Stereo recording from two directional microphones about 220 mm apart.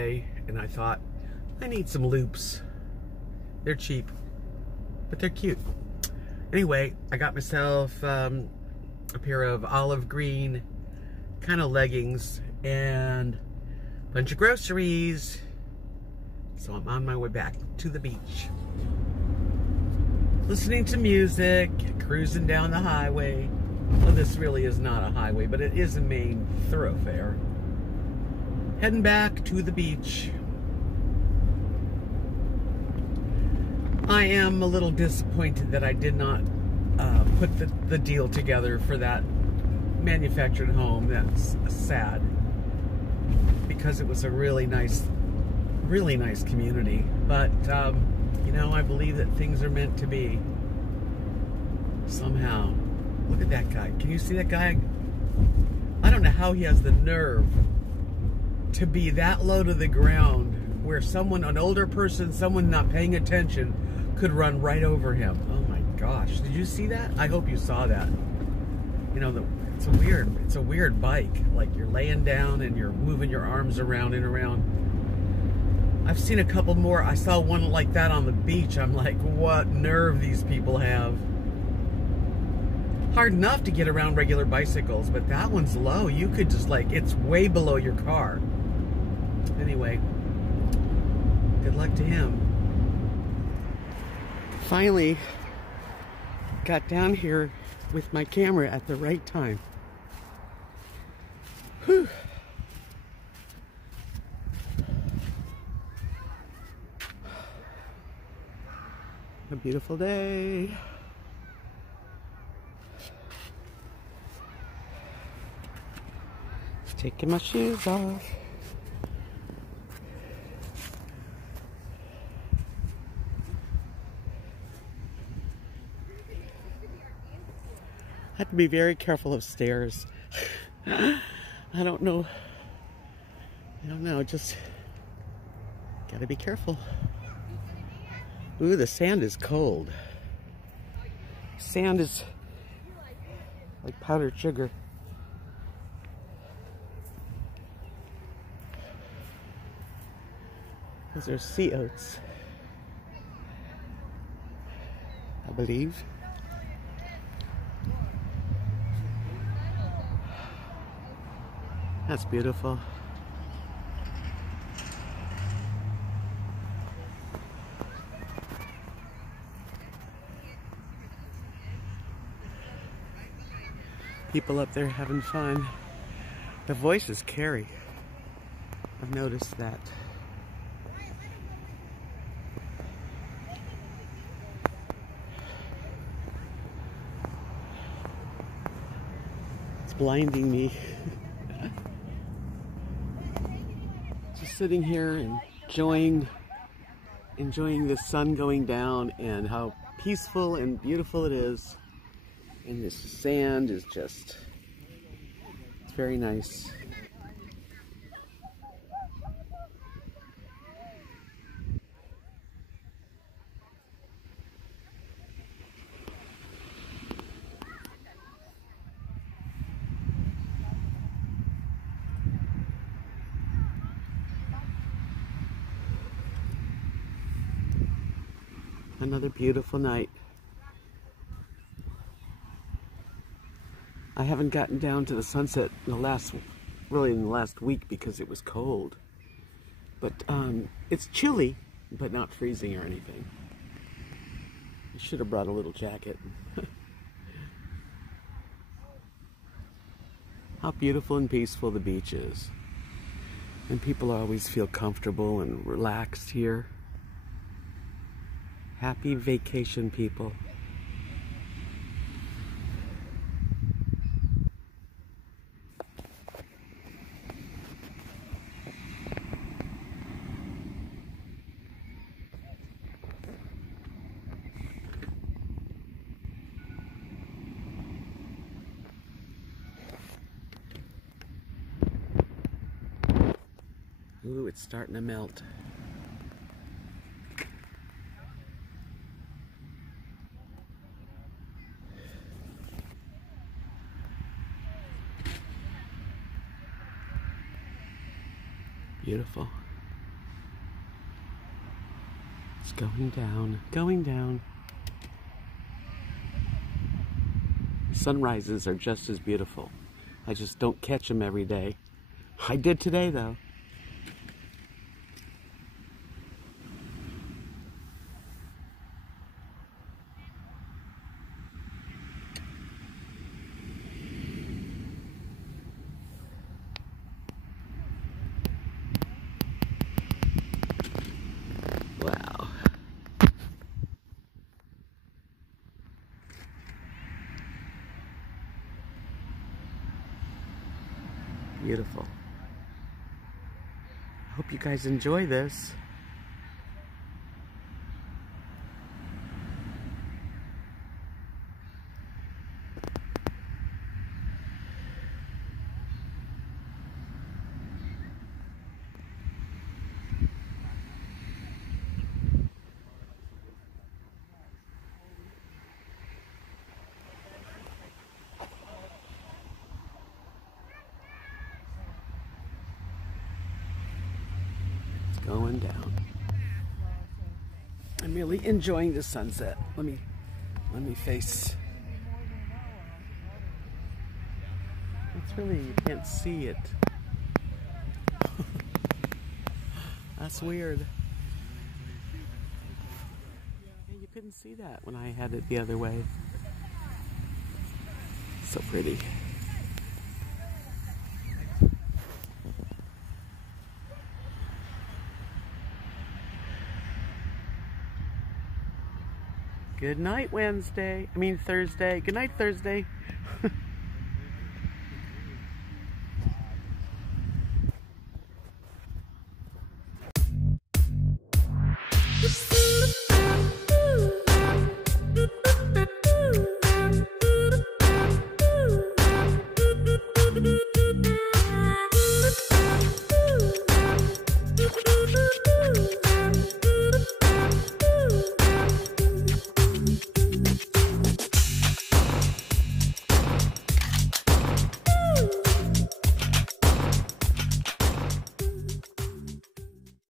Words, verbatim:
and I thought, I need some loops. They're cheap, but they're cute. Anyway, I got myself um, a pair of olive green kind of leggings and a bunch of groceries. So I'm on my way back to the beach. Listening to music, cruising down the highway. Well, this really is not a highway, but it is a main thoroughfare. Heading back to the beach. I am a little disappointed that I did not uh, put the, the deal together for that manufactured home. That's sad, because it was a really nice, really nice community. But, um, you know, I believe that things are meant to be. Somehow. Look at that guy. Can you see that guy? I don't know how he has the nerve to be that low to the ground where someone, an older person, someone not paying attention, could run right over him. Oh my gosh. Did you see that? I hope you saw that. You know, the, it's a weird, it's a weird bike. Like you're laying down and you're moving your arms around and around. I've seen a couple more. I saw one like that on the beach. I'm like, what nerve these people have. Hard enough to get around regular bicycles, but that one's low. You could just like, it's way below your car. Anyway, good luck to him. Finally got down here with my camera at the right time. Whew. A beautiful day. Just taking my shoes off. I have to be very careful of stairs. I don't know. I don't know. Just gotta be careful. Ooh, the sand is cold. Sand is like powdered sugar. Those are sea oats, I believe. That's beautiful. People up there having fun. The voices carry. I've noticed that. It's blinding me. Just sitting here and enjoying, enjoying the sun going down and how peaceful and beautiful it is. And this sand is just, it's very nice. Another beautiful night. I haven't gotten down to the sunset in the last, really in the last week because it was cold. But um, it's chilly, but not freezing or anything. I should have brought a little jacket. How beautiful and peaceful the beach is. And people always feel comfortable and relaxed here. Happy vacation people. Ooh, it's starting to melt. Beautiful. It's going down, going down. Sunrises are just as beautiful. I just don't catch them every day. I did today, though. Wow. Beautiful. I hope you guys enjoy this. Going down. I'm really enjoying the sunset. Let me let me face. It's really, you can't see it. That's weird. Yeah, you couldn't see that when I had it the other way. So pretty. Good night, Wednesday. I mean, Thursday. Good night, Thursday.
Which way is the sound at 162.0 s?
Centre (ahead or behind).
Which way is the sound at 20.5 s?
Centre (ahead or behind).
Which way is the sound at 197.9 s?
10° left (ahead or behind).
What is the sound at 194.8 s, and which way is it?
Speech, 25° left (ahead or behind).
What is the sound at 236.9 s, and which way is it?
Speech, 15° left (ahead or behind).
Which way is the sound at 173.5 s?
50° right (ahead or behind).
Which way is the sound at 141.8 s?
5° left (ahead or behind).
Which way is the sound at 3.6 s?
Centre (ahead or behind).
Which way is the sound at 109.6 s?
15° left (ahead or behind).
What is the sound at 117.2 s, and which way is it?
Speech, 10° left (ahead or behind).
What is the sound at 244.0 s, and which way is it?
Boat, 40° left (ahead or behind).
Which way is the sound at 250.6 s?
20° left (ahead or behind).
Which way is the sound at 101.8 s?
25° left (ahead or behind).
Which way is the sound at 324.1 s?
30° right (ahead or behind).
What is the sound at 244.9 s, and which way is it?
Speech, 20° left (ahead or behind).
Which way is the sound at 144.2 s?
5° left (ahead or behind).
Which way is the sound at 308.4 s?
10° left (ahead or behind).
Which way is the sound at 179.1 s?
20° left (ahead or behind).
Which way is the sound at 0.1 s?
Centre (ahead or behind).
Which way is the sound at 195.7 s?
5° left (ahead or behind).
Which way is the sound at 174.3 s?
10° left (ahead or behind).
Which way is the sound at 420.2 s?
Centre (ahead or behind).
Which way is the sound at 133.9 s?
30° left (ahead or behind).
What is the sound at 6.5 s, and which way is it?
Speech, centre (ahead or behind).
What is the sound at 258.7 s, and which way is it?
Speech, 10° left (ahead or behind).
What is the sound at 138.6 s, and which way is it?
Speech, 30° left (ahead or behind).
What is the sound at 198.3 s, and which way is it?
Speech, 30° left (ahead or behind).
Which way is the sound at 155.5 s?
50° left (ahead or behind).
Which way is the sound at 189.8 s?
35° left (ahead or behind).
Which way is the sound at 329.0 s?
5° left (ahead or behind).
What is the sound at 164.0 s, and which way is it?
Vehicle, 40° left (ahead or behind).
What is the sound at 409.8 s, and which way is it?
Speech, 5° right (ahead or behind).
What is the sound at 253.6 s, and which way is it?
Speech, 15° left (ahead or behind).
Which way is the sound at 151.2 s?
30° left (ahead or behind).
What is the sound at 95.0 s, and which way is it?
Speech, 20° left (ahead or behind).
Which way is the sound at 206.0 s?
20° left (ahead or behind).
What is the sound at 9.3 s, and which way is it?
Speech, centre (ahead or behind).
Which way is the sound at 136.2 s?
30° left (ahead or behind).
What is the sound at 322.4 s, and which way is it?
Vehicle, 45° left (ahead or behind).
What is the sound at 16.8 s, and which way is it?
Speech, centre (ahead or behind).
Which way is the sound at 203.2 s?
20° left (ahead or behind).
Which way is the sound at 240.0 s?
20° left (ahead or behind).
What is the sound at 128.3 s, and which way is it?
Speech, 30° left (ahead or behind).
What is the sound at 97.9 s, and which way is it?
Speech, 25° left (ahead or behind).